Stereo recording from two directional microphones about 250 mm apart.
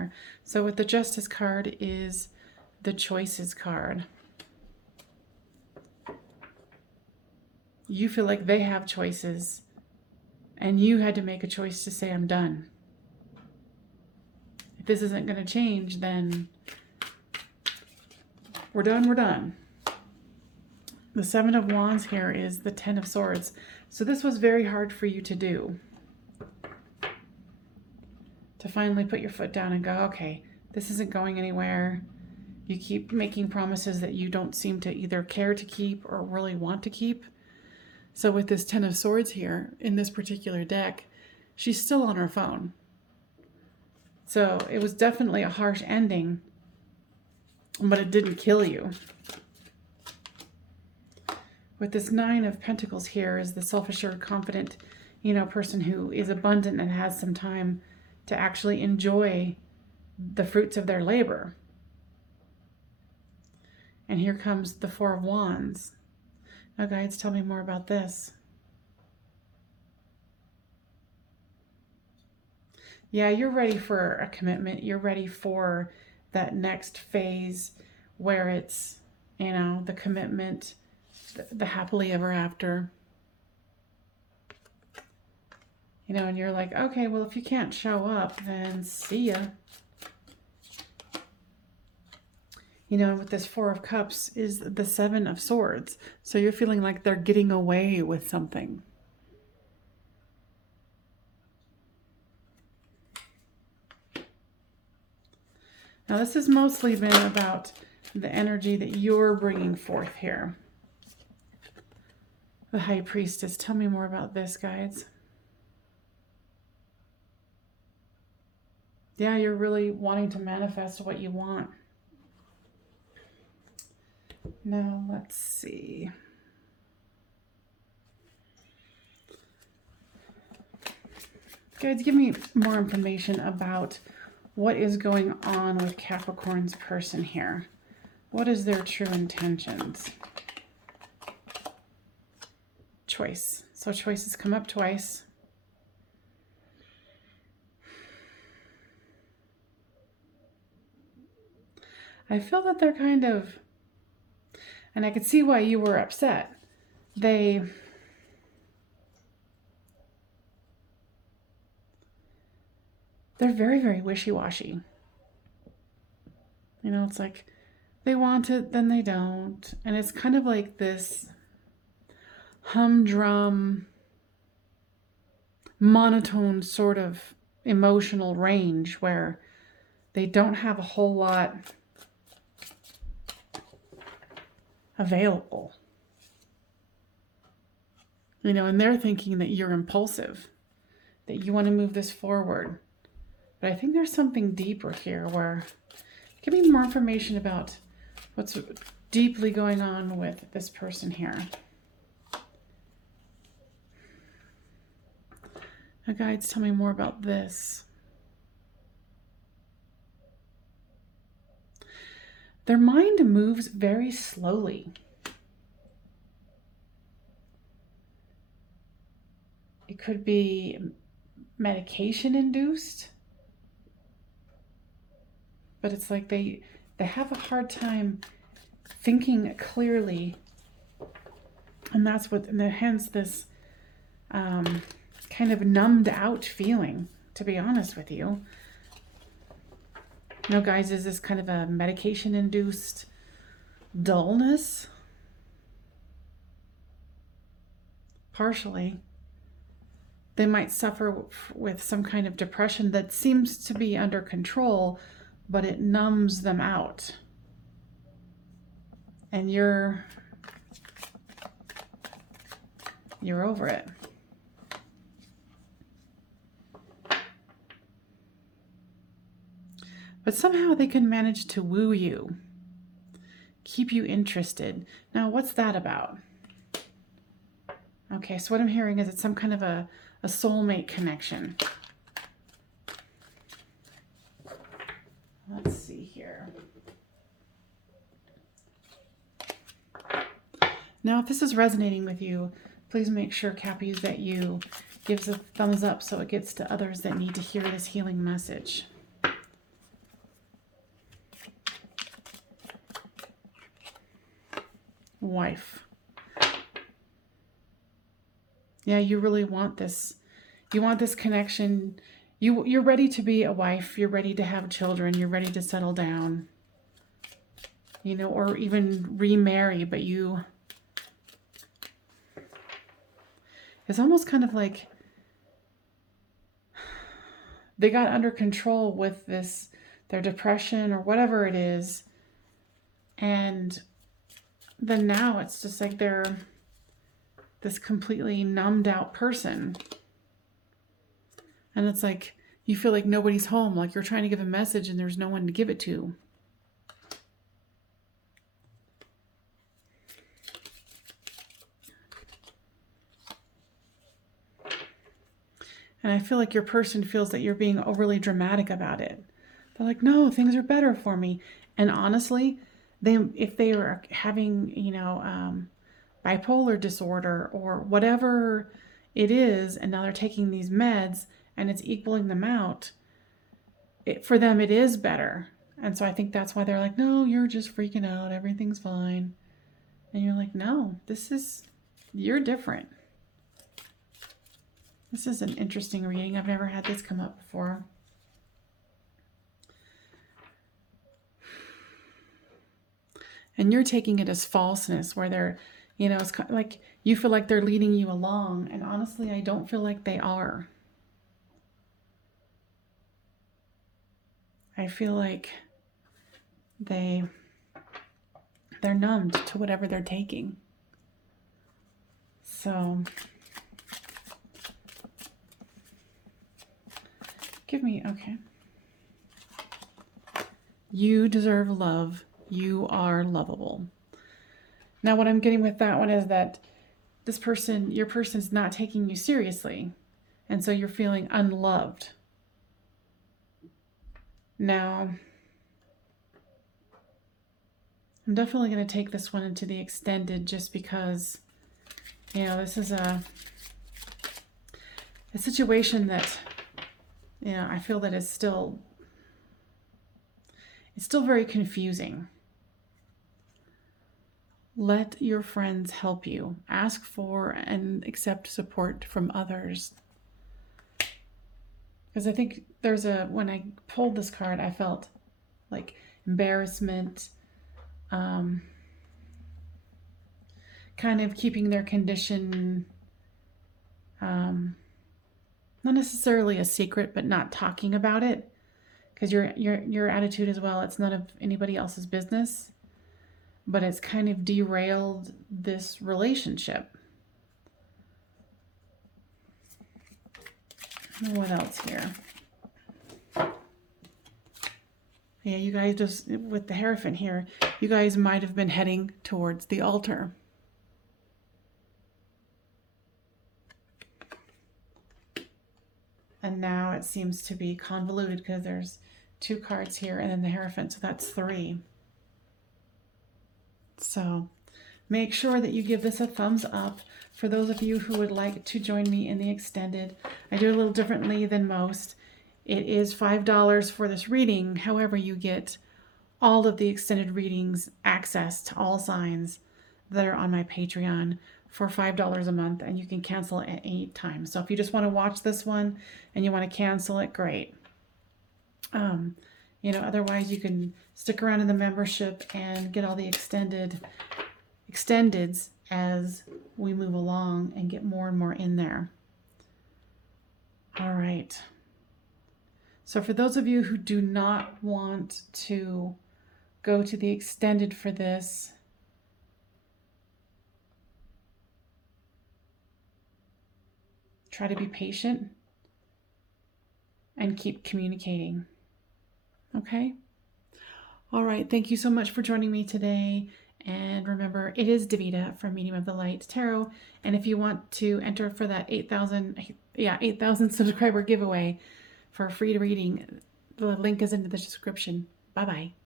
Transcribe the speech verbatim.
So with the Justice card is the Choices card. You feel like they have choices and you had to make a choice to say, I'm done. If this isn't going to change, then we're done, we're done. The Seven of Wands here is the Ten of Swords. So this was very hard for you to do. To finally put your foot down and go, okay, this isn't going anywhere. You keep making promises that you don't seem to either care to keep or really want to keep. So with this Ten of Swords here, in this particular deck, she's still on her phone. So it was definitely a harsh ending, but it didn't kill you. With this Nine of Pentacles here is the self-assured, confident, you know, person who is abundant and has some time to actually enjoy the fruits of their labor. And here comes the Four of Wands. Now, guides, tell me more about this. Yeah, you're ready for a commitment. You're ready for that next phase where it's, you know, the commitment, the, the happily ever after. You know, and you're like, okay, well, if you can't show up, then see ya. You know, with this Four of Cups is the Seven of Swords. So you're feeling like they're getting away with something. Now, this has mostly been about the energy that you're bringing forth here. The High Priestess. Tell me more about this, guides. Yeah, you're really wanting to manifest what you want. Now, let's see. Guys, give me more information about what is going on with Capricorn's person here. What is their true intentions? Choice. So choices come up twice. I feel that they're kind of, and I could see why you were upset. They, They're very, very wishy-washy. You know, it's like they want it, then they don't. And it's kind of like this humdrum, monotone sort of emotional range where they don't have a whole lot available. You know, and they're thinking that you're impulsive, that you want to move this forward. But I think there's something deeper here where, give me more information about what's deeply going on with this person here. Now, guides, tell me more about this. Their mind moves very slowly. It could be medication induced. But it's like they they have a hard time thinking clearly, and that's what, and hence this um, kind of numbed out feeling. To be honest with you, you know, guys, is this kind of a medication induced dullness? Partially. They might suffer with some kind of depression that seems to be under control, but it numbs them out. And you're, you're over it. But somehow they can manage to woo you, keep you interested. Now, what's that about? Okay, so what I'm hearing is it's some kind of a, a soulmate connection. Let's see here. Now, if this is resonating with you, please make sure, Cappies, that you give a thumbs up so it gets to others that need to hear this healing message. Wife. Yeah, you really want this. You want this connection. You, you're ready to be a wife. You're ready to have children. You're ready to settle down. You know, or even remarry, but you... It's almost kind of like they got under control with this, their depression or whatever it is. And then now it's just like they're this completely numbed out person. And it's like, you feel like nobody's home, like you're trying to give a message and there's no one to give it to. And I feel like your person feels that you're being overly dramatic about it. They're like, no, things are better for me. And honestly, they, if they were having, you know, um, bipolar disorder or whatever it is, and now they're taking these meds and it's equaling them out, it, for them it is better. And so I think that's why they're like, no, you're just freaking out. Everything's fine. And you're like, no, this is, you're different. This is an interesting reading. I've never had this come up before. And you're taking it as falseness, where they're, you know, it's kind of like you feel like they're leading you along. And honestly, I don't feel like they are. I feel like they, they're numbed to whatever they're taking. So... Give me, okay. You deserve love. You are lovable. Now, what I'm getting with that one is that this person, your person's not taking you seriously. And so you're feeling unloved. Now, I'm definitely going to take this one into the extended just because, you know, this is a, a situation that... You know, I feel that it's still, it's still very confusing. Let your friends help you. Ask for and accept support from others. Because I think there's a, when I pulled this card, I felt like embarrassment, um, kind of keeping their condition, um, not necessarily a secret, but not talking about it, because your your your attitude as well, it's none of anybody else's business, but it's kind of derailed this relationship. What else here? Yeah, you guys just, with the Hierophant here, you guys might have been heading towards the altar. And now it seems to be convoluted because there's two cards here and then the Hierophant, so that's three. So make sure that you give this a thumbs up. For those of you who would like to join me in the extended, I do it a little differently than most. It is five dollars for this reading. However, you get all of the extended readings, access to all signs that are on my Patreon for five dollars a month, and you can cancel it at any time. So if you just want to watch this one and you want to cancel it, great. Um, you know, otherwise you can stick around in the membership and get all the extended extendeds as we move along and get more and more in there. All right. So for those of you who do not want to go to the extended for this, try to be patient and keep communicating. Okay? All right. Thank you so much for joining me today. And remember, it is Davida from Medium of the Light Tarot. And if you want to enter for that eight thousand, yeah, eight thousand subscriber giveaway for a free reading, the link is in the description. Bye-bye.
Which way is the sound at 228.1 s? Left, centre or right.
Centre.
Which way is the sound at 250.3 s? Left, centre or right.
Right.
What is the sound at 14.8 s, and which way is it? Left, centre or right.
Speech, right.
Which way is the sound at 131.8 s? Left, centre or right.
Right.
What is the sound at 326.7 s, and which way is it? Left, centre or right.
Gasp, right.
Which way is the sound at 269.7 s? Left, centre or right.
Right.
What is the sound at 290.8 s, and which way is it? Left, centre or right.
Speech, right.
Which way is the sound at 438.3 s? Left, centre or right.
Right.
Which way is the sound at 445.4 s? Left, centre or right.
Right.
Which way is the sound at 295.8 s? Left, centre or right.
Right.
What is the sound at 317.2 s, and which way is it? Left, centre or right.
Shuffling cards, centre.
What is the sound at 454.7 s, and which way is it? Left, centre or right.
Speech, right.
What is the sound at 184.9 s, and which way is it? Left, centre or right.
Speech, right.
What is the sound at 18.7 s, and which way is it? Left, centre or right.
Speech, right.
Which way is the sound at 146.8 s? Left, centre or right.
Right.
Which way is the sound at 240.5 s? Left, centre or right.
Right.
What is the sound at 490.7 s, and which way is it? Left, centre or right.
Shuffling cards, centre.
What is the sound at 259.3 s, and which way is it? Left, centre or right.
A woman's voice, right.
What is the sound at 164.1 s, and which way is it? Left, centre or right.
Speech, right.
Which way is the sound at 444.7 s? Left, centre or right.
Right.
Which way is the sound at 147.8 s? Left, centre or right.
Right.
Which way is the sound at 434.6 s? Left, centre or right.
Right.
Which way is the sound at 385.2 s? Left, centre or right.
Right.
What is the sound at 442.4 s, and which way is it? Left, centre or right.
Speech, right.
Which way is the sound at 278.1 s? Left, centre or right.
Right.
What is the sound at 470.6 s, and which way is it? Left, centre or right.
Speech, right.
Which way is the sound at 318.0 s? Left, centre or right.
Right.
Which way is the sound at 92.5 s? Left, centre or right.
Right.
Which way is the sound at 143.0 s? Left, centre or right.
Right.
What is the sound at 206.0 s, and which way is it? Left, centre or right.
Speech, right.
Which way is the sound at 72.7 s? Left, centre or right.
Right.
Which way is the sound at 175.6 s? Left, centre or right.
Right.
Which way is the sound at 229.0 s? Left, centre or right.
Right.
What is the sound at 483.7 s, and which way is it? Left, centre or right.
Speech, right.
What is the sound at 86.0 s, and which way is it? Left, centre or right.
Speech, right.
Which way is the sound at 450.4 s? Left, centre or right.
Right.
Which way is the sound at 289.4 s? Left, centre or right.
Centre.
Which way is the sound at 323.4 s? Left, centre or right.
Right.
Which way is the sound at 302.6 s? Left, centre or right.
Centre.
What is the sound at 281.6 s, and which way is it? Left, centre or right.
Crumpling, centre.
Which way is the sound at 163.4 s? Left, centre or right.
Right.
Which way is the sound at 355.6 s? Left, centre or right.
Right.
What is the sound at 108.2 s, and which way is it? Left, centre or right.
Speech, right.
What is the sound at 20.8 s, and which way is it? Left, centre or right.
Speech, right.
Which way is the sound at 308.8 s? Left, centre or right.
Right.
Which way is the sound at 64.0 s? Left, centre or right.
Right.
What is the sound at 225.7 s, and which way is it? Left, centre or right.
Speech, right.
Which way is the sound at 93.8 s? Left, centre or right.
Right.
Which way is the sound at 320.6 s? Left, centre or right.
Centre.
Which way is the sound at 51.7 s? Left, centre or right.
Right.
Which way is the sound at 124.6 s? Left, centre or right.
Right.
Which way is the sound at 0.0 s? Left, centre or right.
Right.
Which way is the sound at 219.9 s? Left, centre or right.
Right.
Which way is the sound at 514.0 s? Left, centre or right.
Right.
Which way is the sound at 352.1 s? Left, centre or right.
Centre.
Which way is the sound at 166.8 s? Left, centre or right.
Right.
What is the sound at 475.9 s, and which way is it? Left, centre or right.
Speech, right.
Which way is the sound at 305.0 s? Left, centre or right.
Right.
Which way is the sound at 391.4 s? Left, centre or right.
Right.